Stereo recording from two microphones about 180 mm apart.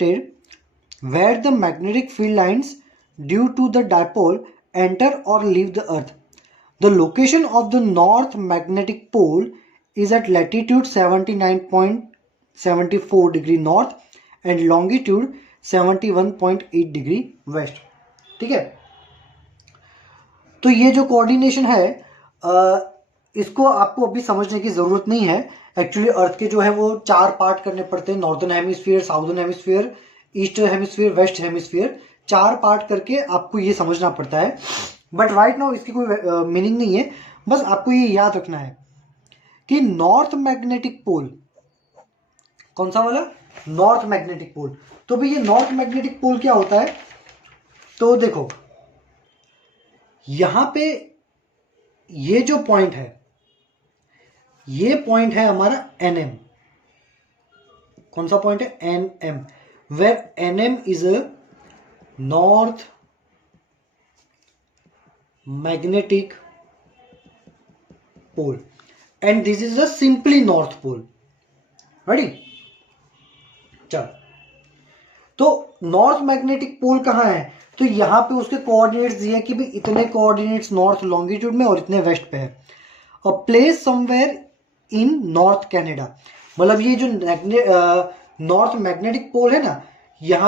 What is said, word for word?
where the magnetic field lines due to the dipole enter or leave the earth. The location of the north magnetic pole is at latitude seventy-nine point seven four degree north and longitude seventy-one point eight degree west. ठीक है, तो ये जो coordination है आ, इसको आपको अभी समझने की ज़रूरत नहीं है. एक्चुअली अर्थ के जो है वो चार पार्ट करने पड़ते हैं, northern hemisphere, southern hemisphere, eastern hemisphere, waste hemisphere, चार पार्ट करके आपको ये समझना पड़ता है. बट राइट नाउ इसकी कोई मीनिंग नहीं है, बस आपको ये याद रखना है कि नॉर्थ मैग्नेटिक पोल, कौन सा वाला, नॉर्थ मैग्नेटिक पोल. तो भाई ये नॉर्थ मैग्नेटिक पोल क्या होता है, तो देखो यहां पे ये जो पॉइंट है, ये पॉइंट है हमारा एन एम. कौन सा पॉइंट है, N M, where N M is a north magnetic pole and this is a simply north pole. Ready, चल, तो नॉर्थ मैग्नेटिक पोल कहां है, तो यहां पे उसके कोऑर्डिनेट्स दिए कि भाई इतने कोऑर्डिनेट्स नॉर्थ लॉन्गिट्यूड में और इतने वेस्ट पे है. A place somewhere in north Canada, मतलब ये जो नॉर्थ मैग्नेटिक पोल है ना, यहाँ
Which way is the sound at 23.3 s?
10° right (ahead or behind).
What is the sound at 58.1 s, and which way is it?
Speech, 50° right (ahead or behind).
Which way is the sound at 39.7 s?
35° right (ahead or behind).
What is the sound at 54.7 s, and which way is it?
Speech, 50° right (ahead or behind).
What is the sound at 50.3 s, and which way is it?
Speech, 45° right (ahead or behind).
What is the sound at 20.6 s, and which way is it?
A woman's voice, 30° right (ahead or behind).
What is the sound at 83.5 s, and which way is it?
Speech, 35° right (ahead or behind).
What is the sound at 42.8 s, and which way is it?
Speech, 35° right (ahead or behind).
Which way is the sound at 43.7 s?
20° right (ahead or behind).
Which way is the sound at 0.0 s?
35° right (ahead or behind).